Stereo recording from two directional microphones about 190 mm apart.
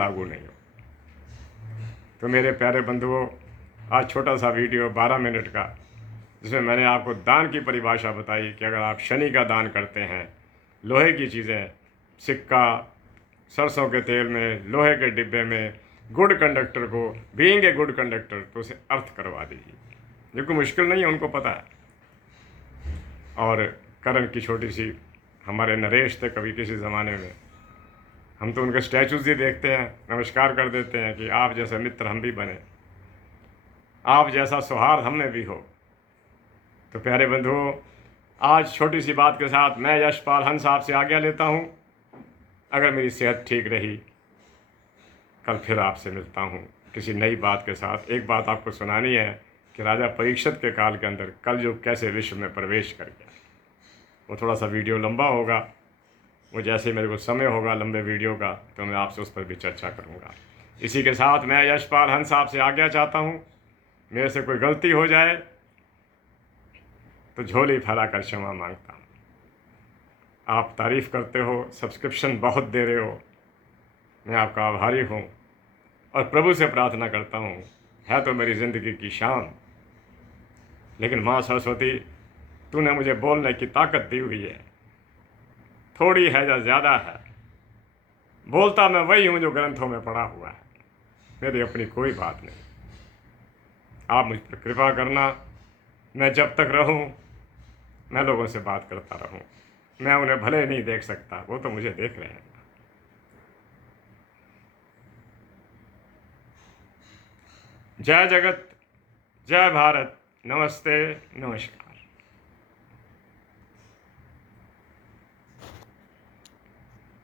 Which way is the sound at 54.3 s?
25° right (ahead or behind).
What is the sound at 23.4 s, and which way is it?
A man's voice, 25° right (ahead or behind).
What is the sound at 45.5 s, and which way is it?
A man's voice, 25° right (ahead or behind).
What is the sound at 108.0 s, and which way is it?
A man's voice, 30° right (ahead or behind).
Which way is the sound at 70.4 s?
25° right (ahead or behind).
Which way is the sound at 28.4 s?
20° right (ahead or behind).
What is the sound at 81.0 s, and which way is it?
Speech, 25° right (ahead or behind).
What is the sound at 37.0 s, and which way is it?
A man's voice, 25° right (ahead or behind).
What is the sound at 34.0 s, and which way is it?
A man's voice, 25° right (ahead or behind).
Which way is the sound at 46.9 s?
25° right (ahead or behind).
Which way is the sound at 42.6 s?
25° right (ahead or behind).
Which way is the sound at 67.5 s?
25° right (ahead or behind).